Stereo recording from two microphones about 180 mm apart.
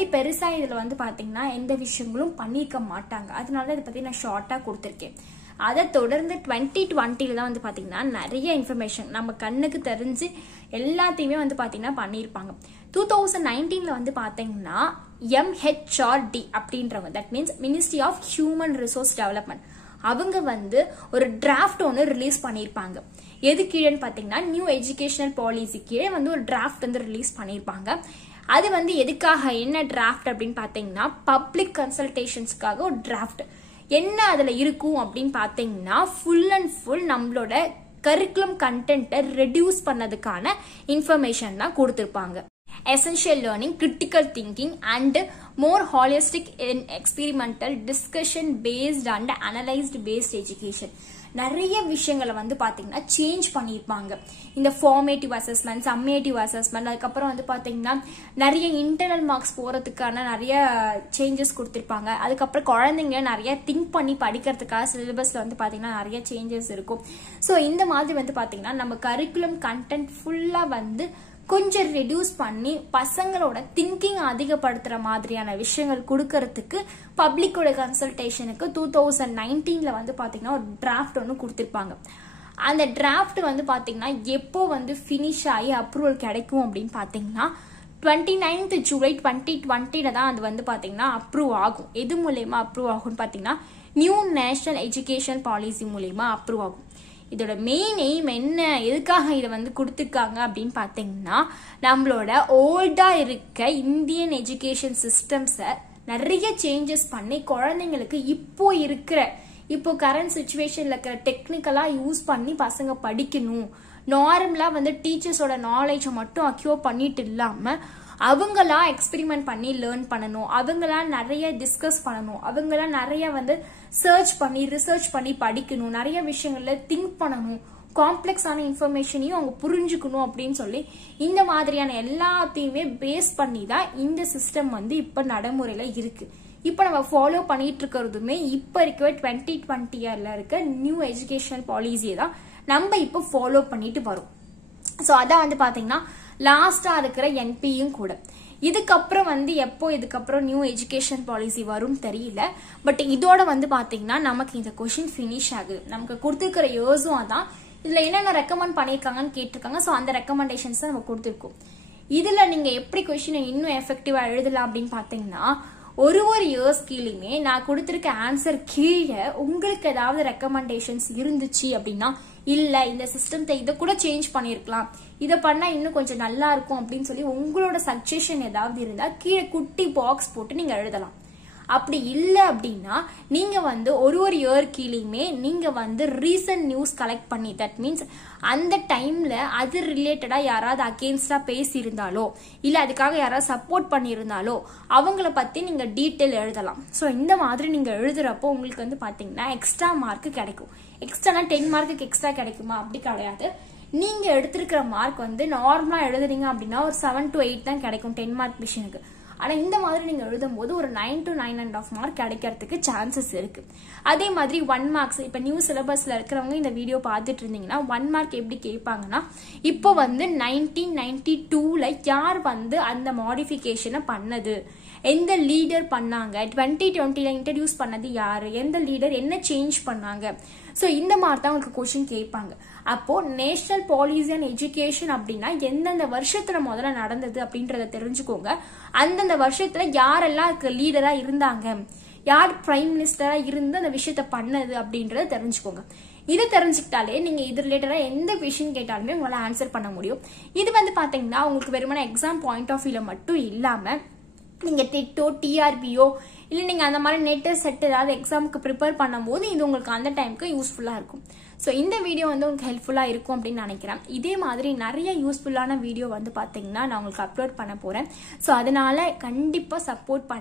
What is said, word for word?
பெருசா இதுல வந்து பாத்தீங்கன்னா எந்த விஷயங்களும் பண்ணிருக்க மாட்டாங்க. அதனால இதை பத்தி நான் ஷார்ட்டா கொடுத்துருக்கேன். அதை தொடர்ந்து டுவெண்ட்டி டுவெண்ட்டில தான் வந்து பாத்தீங்கன்னா நிறைய இன்ஃபர்மேஷன் நம்ம கண்ணுக்கு தெரிஞ்சு எல்லாத்தையுமே வந்து பாத்தீங்கன்னா பண்ணியிருப்பாங்க. டூ தௌசண்ட் நைன்டீன்ல வந்து பாத்தீங்கன்னா எம் ஹெச் ஆர் டி அப்படின்றவங்க, that means ministry of human resource development, அவங்க வந்து ஒரு டிராஃப்ட் ஒன்று ரிலீஸ் பண்ணியிருப்பாங்க. எது கீழேன்னு பாத்தீங்கன்னா நியூ எஜுகேஷனல் பாலிசி கீழே வந்து ஒரு டிராஃப்ட் வந்து ரிலீஸ் பண்ணியிருப்பாங்க. அது வந்து எதுக்காக, என்ன டிராஃப்ட் அப்படின்னு பாத்தீங்கன்னா பப்ளிக் கன்சல்டேஷன்ஸ்க்காக ஒரு டிராஃப்ட். என்ன அதுல இருக்கும் அப்படின்னு பாத்தீங்கன்னா ஃபுல் அண்ட் ஃபுல் நம்மளோட கரிக்குலம் கண்டென்ட்டை ரெடியூஸ் பண்ணதுக்கான இன்ஃபர்மேஷன் தான் கொடுத்திருப்பாங்க. Essential learning, critical thinking and more holistic experimental discussion paste and analyst paste education, நிறைய விஷயங்களை வந்து பாத்தீங்கன்னா சேஞ்ச் பண்ணிருப்பாங்க. இந்த ஃபார்மேட்டிவ் அசஸ்மெண்ட், சம்மேட்டிவ் அசஸ்மெண்ட், அதுக்கப்புறம் வந்து பாத்தீங்கன்னா நிறைய இன்டர்னல் மார்க்ஸ் போறதுக்கான நிறைய சேஞ்சஸ் கொடுத்திருப்பாங்க. அதுக்கப்புறம் குழந்தைங்க நிறைய திங்க் பண்ணி படிக்கிறதுக்காக சிலபஸ்ல வந்து பாத்தீங்கன்னா நிறைய சேஞ்சஸ் இருக்கும். ஸோ இந்த மாதிரி வந்து பாத்தீங்கன்னா நம்ம கரிக்குலம் கண்டென்ட் ஃபுல்லா வந்து கொஞ்சம் ரெடியூஸ் பண்ணி பசங்களோட திங்கிங் அதிகப்படுத்துற மாதிரியான விஷயங்கள் கொடுக்கறதுக்கு பப்ளிக்கோட கன்சல்டேஷனுக்கு டூ தௌசண்ட் நைன்டீன்ல வந்து பாத்தீங்கன்னா ஒரு டிராஃப்ட் ஒன்று கொடுத்திருப்பாங்க. அந்த டிராஃப்ட் வந்து பாத்தீங்கன்னா எப்போ வந்து பினிஷ் ஆகி அப்ரூவல் கிடைக்கும் அப்படின்னு பாத்தீங்கன்னா டுவெண்ட்டி நைன்த் ஜூலை டுவெண்ட்டி டுவெண்ட்டில தான் அது வந்து பாத்தீங்கன்னா அப்ரூவ் ஆகும். எது மூலயமா அப்ரூவ் ஆகும்னு பாத்தீங்கன்னா நியூ நேஷனல் எஜுகேஷன் பாலிசி மூலயமா அப்ரூவ் ஆகும். இதோட மெயின் எய்ம் என்ன, எதுக்காக இதை வந்து கொடுத்துருக்காங்க அப்படின்னு பாத்தீங்கன்னா நம்மளோட ஓல்டா இருக்க இந்தியன் எஜுகேஷன் சிஸ்டம்ஸை நிறைய சேஞ்சஸ் பண்ணி குழந்தைங்களுக்கு இப்போ இருக்கிற இப்போ கரண்ட் சிச்சுவேஷன்ல இருக்கிற டெக்னிக்கலா யூஸ் பண்ணி பசங்க படிக்கணும். நார்மலா வந்து டீச்சர்ஸோட நாலேஜை மட்டும் அக்யூர் பண்ணிட்டு இல்லாம அவங்களா எக்ஸ்பெரிமெண்ட் பண்ணி லேர்ன் பண்ணணும், அவங்களா நிறைய டிஸ்கஸ் பண்ணணும், அவங்களா நிறைய வந்து சர்ச் பண்ணி ரிசர்ச் பண்ணி படிக்கணும், நிறைய விஷயங்கள்ல திங்க் பண்ணணும், காம்ப்ளெக்ஸான இன்ஃபர்மேஷனையும் அவங்க புரிஞ்சுக்கணும் அப்படின்னு சொல்லி இந்த மாதிரியான எல்லாத்தையுமே பேஸ் பண்ணி தான் இந்த சிஸ்டம் வந்து இப்ப நடைமுறையில இருக்கு. இப்ப நம்ம ஃபாலோ பண்ணிட்டு இருக்கிறதுமே இப்ப இருக்க டுவெண்ட்டி டுவெண்ட்டி இயர்ல இருக்க நியூ எஜுகேஷனல் பாலிசியை தான் நம்ம இப்ப ஃபாலோ பண்ணிட்டு வரோம். ஸோ அதான் வந்து பாத்தீங்கன்னா லாஸ்டா இருக்கிற என்பியும் கூட. இதுக்கப்புறம் வந்து எப்போ இதுக்கப்புறம் நியூ எஜுகேஷன் பாலிசி வரும் தெரியல. பட் இதோட வந்து பாத்தீங்கன்னா நமக்கு இந்த கொஸ்டின் பினிஷ் ஆகுது. நமக்கு கொடுத்துருக்கிற இயர்ஸும் அதான். இதுல என்னென்ன ரெக்கமெண்ட் பண்ணிருக்காங்கன்னு கேட்டிருக்காங்க. ஸோ அந்த ரெக்கமெண்டேஷன்ஸ் தான் நம்ம கொடுத்துருக்கோம். இதுல நீங்க எப்படி கொஸ்டினை இன்னும் எஃபெக்டிவா எழுதலாம் அப்படின்னு பாத்தீங்கன்னா ஒரு ஒரு இயர்ஸ் கீழேயுமே நான் கொடுத்திருக்க ஆன்சர் கீழே உங்களுக்கு ஏதாவது ரெக்கமெண்டேஷன்ஸ் இருந்துச்சு அப்படின்னா, இல்ல இந்த சிஸ்டத்தை இதை கூட சேஞ்ச் பண்ணிருக்கலாம், இதை பண்ணா இன்னும் கொஞ்சம் நல்லா இருக்கும் அப்படின்னு சொல்லி உங்களோட சஜஷன் ஏதாவது இருந்தா கீழே குட்டி பாக்ஸ் போட்டு நீங்க எழுதலாம். அப்படி இல்ல அப்படின்னா நீங்க வந்து ஒரு ஒரு இயர் கீழேயுமே நீங்க வந்து ரீசன்ட் நியூஸ் கலெக்ட் பண்ணி, தட் மீன்ஸ் அந்த டைம்ல அது ரிலேட்டடா யாராவது அகேன்ஸ்டா பேசி இருந்தாலோ இல்ல அதுக்காக யாராவது சப்போர்ட் பண்ணியிருந்தாலோ அவங்கள பத்தி நீங்க டீட்டெயில் எழுதலாம். ஸோ இந்த மாதிரி நீங்க எழுதுறப்போ உங்களுக்கு வந்து பாத்தீங்கன்னா எக்ஸ்ட்ரா மார்க் கிடைக்கும். எக்ஸ்ட்ரா டென் மார்க்கு எக்ஸ்ட்ரா கிடைக்குமா அப்படி கிடையாது. நீங்க எடுத்திருக்கிற மார்க் வந்து நார்மலா எழுதுறீங்க அப்படின்னா ஒரு செவன் டு எயிட் தான் கிடைக்கும் டென் மார்க் மிஷனுக்கு. ஆனா இந்த மாதிரி நீங்க எழுதும் போது ஒரு nine to nine and half mark கிடைக்கிறதுக்கு சான்சஸ் இருக்கு. அதே மாதிரி ஒன் மார்க்ஸ் இப்ப நியூ சிலபஸ்ல இருக்கிறவங்க இந்த வீடியோ பார்த்துட்டு இருந்தீங்கன்னா ஒன் மார்க் எப்படி கேட்பாங்கன்னா, இப்போ வந்து நைன்டீன் நைன்டி டூல யார் வந்து அந்த மாடிஃபிகேஷனை பண்ணது, எந்த லீடர் பண்ணாங்க, டுவெண்ட்டி டுவெண்ட்டில இன்ட்ரடியூஸ் பண்ணது யாரு, எந்த லீடர் என்ன சேஞ்ச் பண்ணாங்க. ஸோ இந்த மாதிரி தான் உங்களுக்கு கொஸ்டின் கேட்பாங்க. அப்போ நேஷனல் பாலிசி அண்ட் எஜுகேஷன் அப்படின்னா எந்தெந்த வருஷத்துல முதல்ல நடந்தது அப்படின்றத தெரிஞ்சுக்கோங்க. அந்தந்த வருஷத்துல யாரெல்லாம் லீடரா இருந்தாங்க, யார் பிரைம் மினிஸ்டரா இருந்து அந்த விஷயத்த பண்ணது அப்படின்றத தெரிஞ்சுக்கோங்க. இதை தெரிஞ்சுக்கிட்டாலே நீங்க இது ரிலேட்டடா எந்த கொஸ்டின் கேட்டாலுமே உங்களால ஆன்சர் பண்ண முடியும். இது வந்து பாத்தீங்கன்னா உங்களுக்கு வெறுமன எக்ஸாம் பாயிண்ட் ஆஃப் வியூல மட்டும் இல்லாம நீங்க டெட்டோ டிஆர்பியோ இல்ல நீங்க அந்த மாதிரி நெட் செட் ஏதாவது எக்ஸாமுக்கு ப்ரிப்பேர் பண்ணும் போது இது உங்களுக்கு அந்த டைமுக்கு யூஸ்ஃபுல்லா இருக்கும். ஸோ இந்த வீடியோ வந்து உங்களுக்கு ஹெல்ப்ஃபுல்லா இருக்கும் அப்படின்னு நினைக்கிறேன். இதே மாதிரி நிறைய யூஸ்ஃபுல்லான வீடியோ வந்து பாத்தீங்கன்னா நான் உங்களுக்கு அப்லோட் பண்ண போறேன். ஸோ அதனால கண்டிப்பா சப்போர்ட் பண்ணி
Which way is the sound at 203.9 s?
15° right (ahead or behind).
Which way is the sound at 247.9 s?
10° right (ahead or behind).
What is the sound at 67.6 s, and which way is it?
A woman's voice, 15° right (ahead or behind).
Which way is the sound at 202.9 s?
30° right (ahead or behind).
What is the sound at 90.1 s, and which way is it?
A woman's voice, 10° right (ahead or behind).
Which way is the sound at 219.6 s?
Centre (ahead or behind).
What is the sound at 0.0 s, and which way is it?
A woman's voice, 10° right (ahead or behind).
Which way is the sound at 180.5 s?
10° right (ahead or behind).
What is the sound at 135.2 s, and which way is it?
A woman's voice, 20° right (ahead or behind).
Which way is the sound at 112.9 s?
10° right (ahead or behind).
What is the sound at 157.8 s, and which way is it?
A woman's voice, 15° right (ahead or behind).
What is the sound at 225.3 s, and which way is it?
A woman's voice, 5° right (ahead or behind).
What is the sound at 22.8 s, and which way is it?
A woman's voice, 5° right (ahead or behind).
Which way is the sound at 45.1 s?
Centre (ahead or behind).